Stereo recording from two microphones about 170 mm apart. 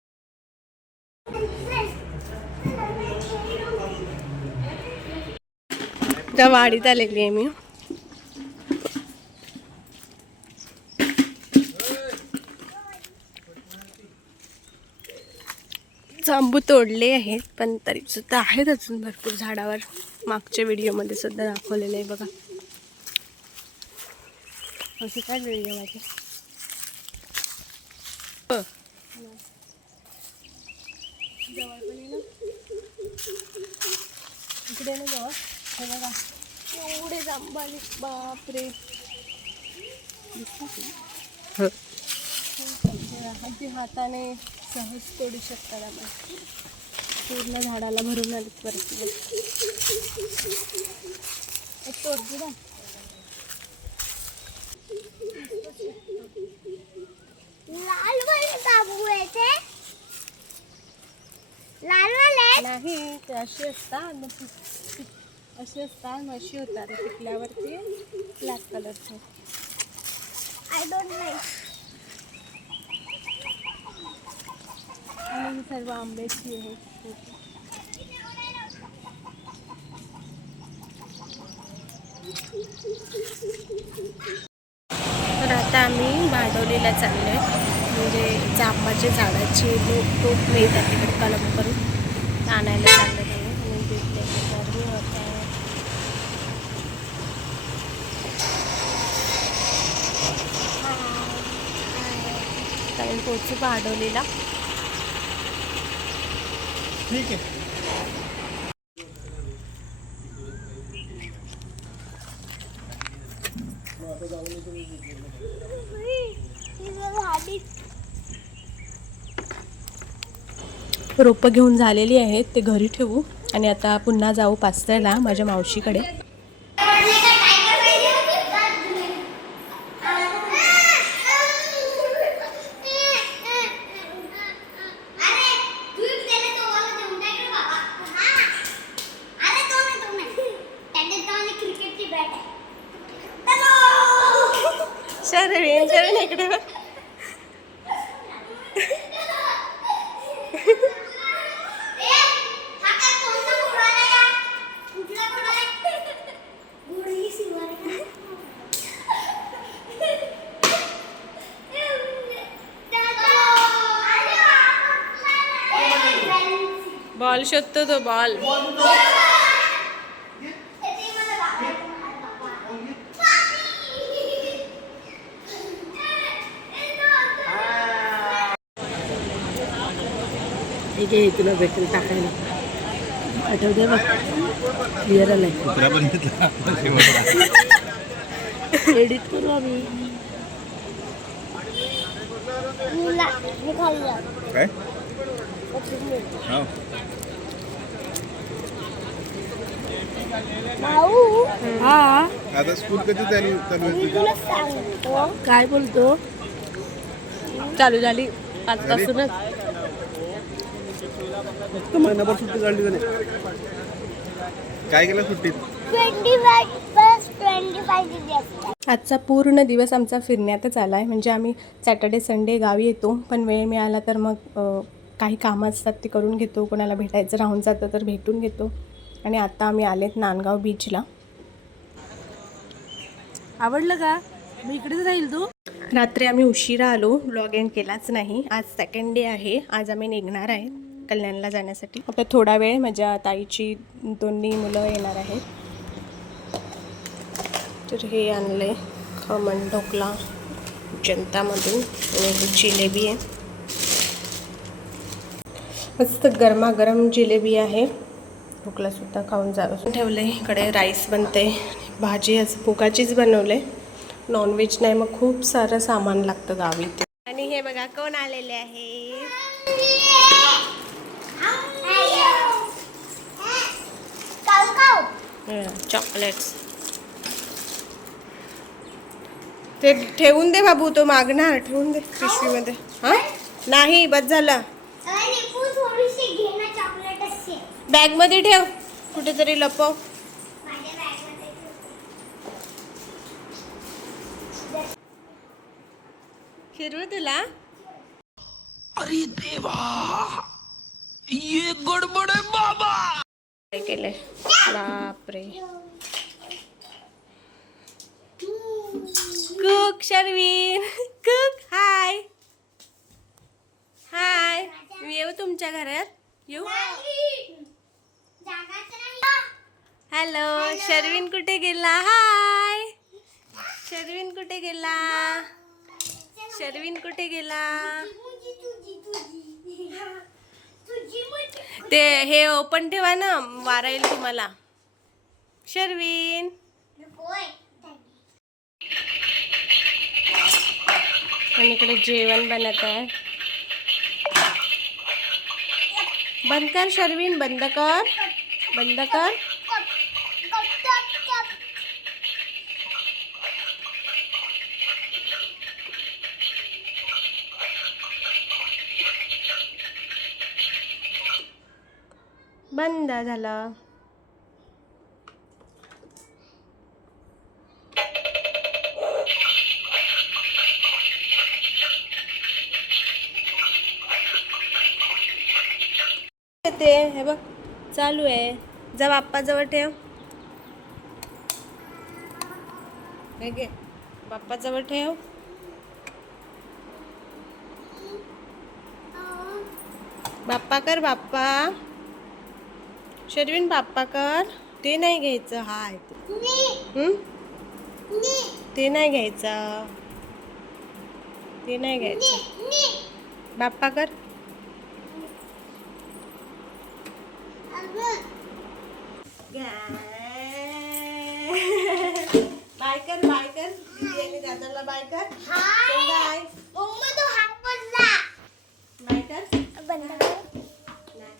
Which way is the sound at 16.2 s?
5° right (ahead or behind).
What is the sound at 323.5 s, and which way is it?
A woman's voice, 10° right (ahead or behind).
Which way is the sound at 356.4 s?
10° right (ahead or behind).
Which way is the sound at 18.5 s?
20° right (ahead or behind).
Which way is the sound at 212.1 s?
10° left (ahead or behind).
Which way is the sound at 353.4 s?
15° right (ahead or behind).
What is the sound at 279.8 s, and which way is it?
A woman's voice, centre (ahead or behind).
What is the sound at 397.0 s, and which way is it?
A woman's voice, centre (ahead or behind).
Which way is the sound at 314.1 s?
5° left (ahead or behind).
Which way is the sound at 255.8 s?
10° left (ahead or behind).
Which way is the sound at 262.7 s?
5° right (ahead or behind).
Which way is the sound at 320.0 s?
5° left (ahead or behind).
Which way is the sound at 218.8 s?
40° left (ahead or behind).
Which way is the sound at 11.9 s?
50° left (ahead or behind).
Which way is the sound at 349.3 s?
15° right (ahead or behind).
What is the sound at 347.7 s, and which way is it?
Speech, centre (ahead or behind).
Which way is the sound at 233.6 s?
15° right (ahead or behind).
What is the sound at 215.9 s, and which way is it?
Speech, 10° left (ahead or behind).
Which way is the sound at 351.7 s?
10° right (ahead or behind).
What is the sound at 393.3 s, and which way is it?
A woman's voice, centre (ahead or behind).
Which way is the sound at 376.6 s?
5° right (ahead or behind).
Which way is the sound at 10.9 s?
60° left (ahead or behind).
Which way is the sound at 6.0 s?
10° left (ahead or behind).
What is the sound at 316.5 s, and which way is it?
A woman's voice, centre (ahead or behind).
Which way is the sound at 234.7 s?
20° right (ahead or behind).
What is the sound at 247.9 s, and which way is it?
A woman's voice, 5° left (ahead or behind).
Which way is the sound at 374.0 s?
10° right (ahead or behind).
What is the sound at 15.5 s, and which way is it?
Biting, 10° left (ahead or behind).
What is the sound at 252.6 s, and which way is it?
A woman's voice, 10° left (ahead or behind).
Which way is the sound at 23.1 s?
15° left (ahead or behind).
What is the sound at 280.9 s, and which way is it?
A woman's voice, centre (ahead or behind).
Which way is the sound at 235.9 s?
50° left (ahead or behind).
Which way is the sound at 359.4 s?
15° right (ahead or behind).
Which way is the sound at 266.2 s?
Centre (ahead or behind).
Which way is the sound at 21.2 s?
10° right (ahead or behind).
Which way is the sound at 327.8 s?
Centre (ahead or behind).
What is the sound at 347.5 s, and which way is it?
Speech, 20° right (ahead or behind).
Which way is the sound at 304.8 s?
5° right (ahead or behind).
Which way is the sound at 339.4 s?
10° right (ahead or behind).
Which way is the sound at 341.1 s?
15° right (ahead or behind).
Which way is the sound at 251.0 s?
5° left (ahead or behind).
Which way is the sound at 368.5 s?
10° right (ahead or behind).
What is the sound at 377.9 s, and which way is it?
A woman's voice, 25° right (ahead or behind).